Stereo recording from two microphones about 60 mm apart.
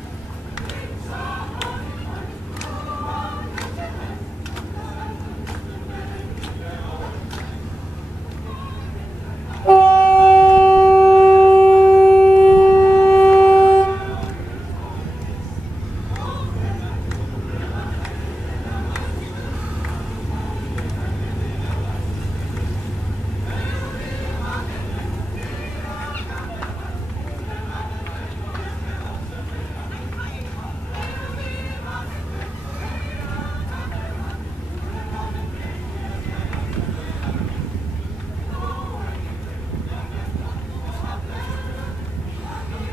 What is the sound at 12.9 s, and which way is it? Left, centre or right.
Shofar, left.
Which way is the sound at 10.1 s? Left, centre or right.
Centre.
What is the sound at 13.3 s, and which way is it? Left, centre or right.
Vehicle, centre.